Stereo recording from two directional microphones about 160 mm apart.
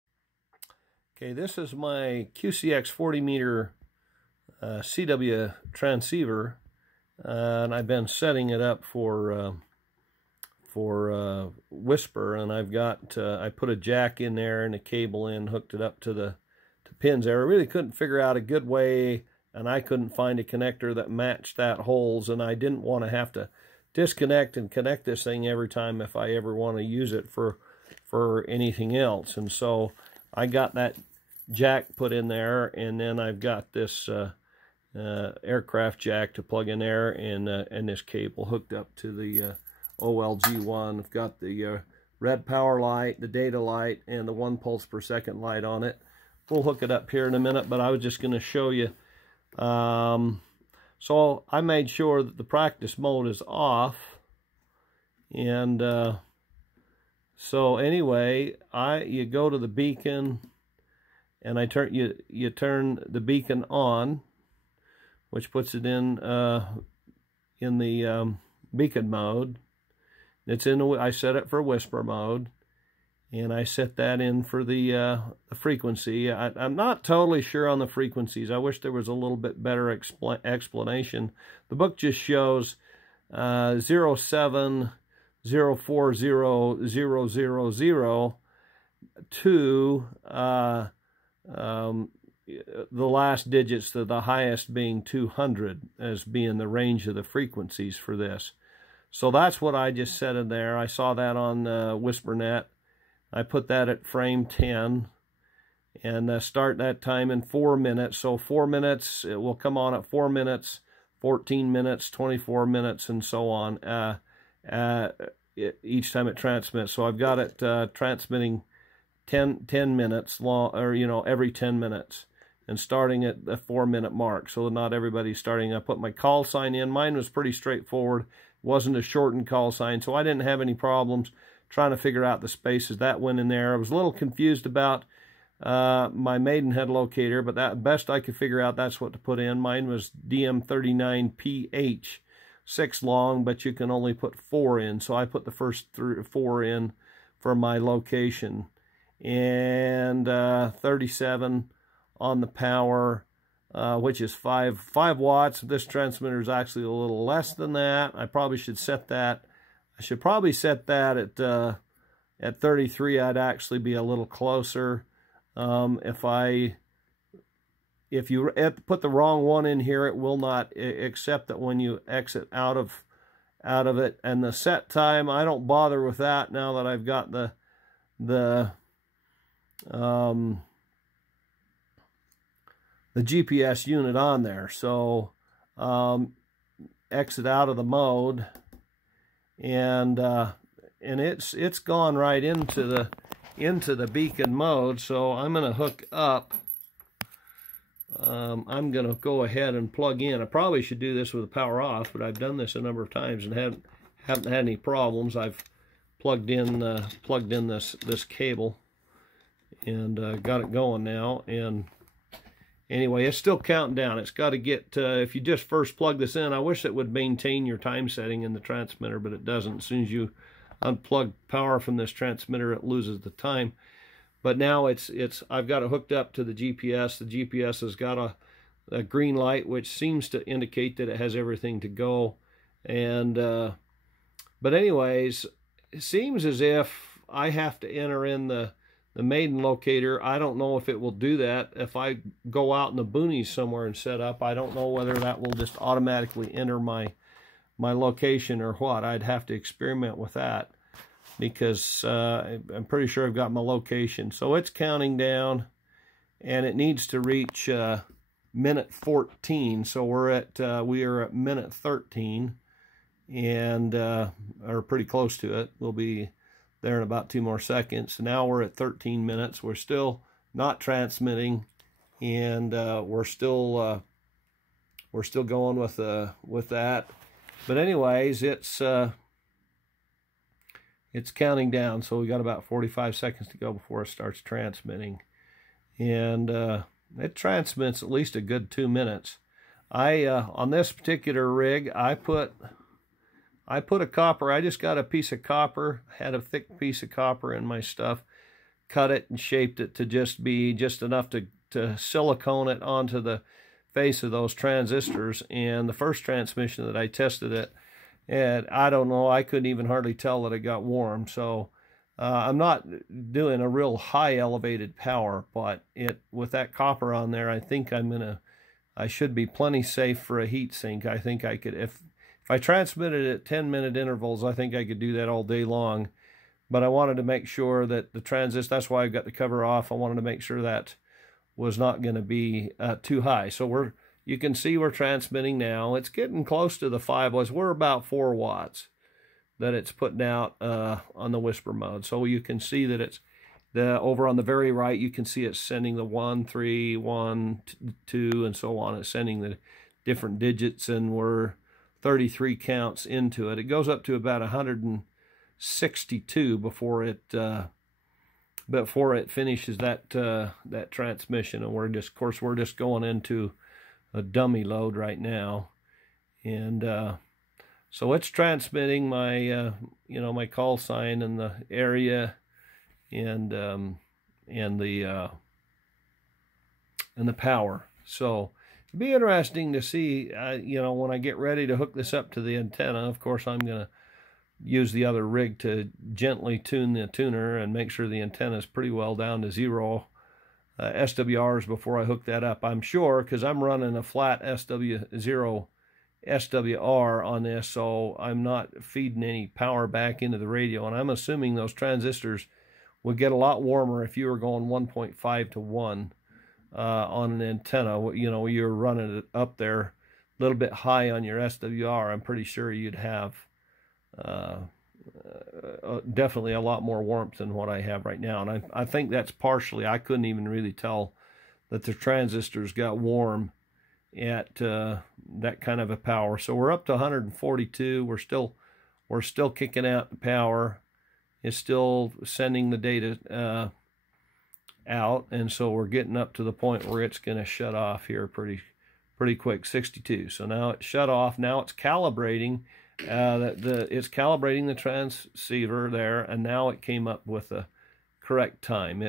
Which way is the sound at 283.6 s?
10° right (ahead or behind).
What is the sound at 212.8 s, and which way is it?
Speech, centre (ahead or behind).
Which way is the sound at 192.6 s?
10° left (ahead or behind).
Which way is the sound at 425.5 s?
10° right (ahead or behind).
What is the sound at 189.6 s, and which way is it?
Speech, 15° right (ahead or behind).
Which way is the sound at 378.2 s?
10° right (ahead or behind).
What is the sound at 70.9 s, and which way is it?
Speech, 10° right (ahead or behind).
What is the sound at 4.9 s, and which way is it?
Speech, centre (ahead or behind).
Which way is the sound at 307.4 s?
5° right (ahead or behind).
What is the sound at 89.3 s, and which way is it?
Speech, 10° right (ahead or behind).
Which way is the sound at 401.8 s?
15° right (ahead or behind).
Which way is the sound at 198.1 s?
10° left (ahead or behind).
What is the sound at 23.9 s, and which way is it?
Speech, 10° right (ahead or behind).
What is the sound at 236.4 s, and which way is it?
Speech, centre (ahead or behind).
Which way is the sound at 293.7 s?
10° right (ahead or behind).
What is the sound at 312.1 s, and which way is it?
Speech, 20° right (ahead or behind).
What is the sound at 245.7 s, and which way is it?
Speech, 10° right (ahead or behind).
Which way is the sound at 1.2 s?
5° right (ahead or behind).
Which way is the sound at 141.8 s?
10° right (ahead or behind).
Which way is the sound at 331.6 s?
10° right (ahead or behind).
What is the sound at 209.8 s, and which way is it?
Speech, 5° left (ahead or behind).